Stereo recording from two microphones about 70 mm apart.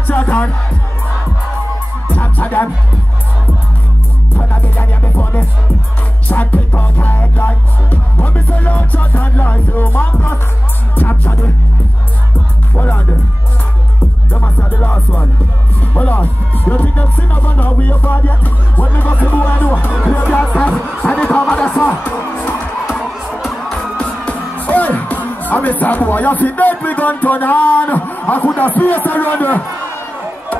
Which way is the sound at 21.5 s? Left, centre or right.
Centre.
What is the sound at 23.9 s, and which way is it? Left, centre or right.
Speech, centre.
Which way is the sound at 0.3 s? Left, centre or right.
Left.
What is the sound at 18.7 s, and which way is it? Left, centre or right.
Speech, left.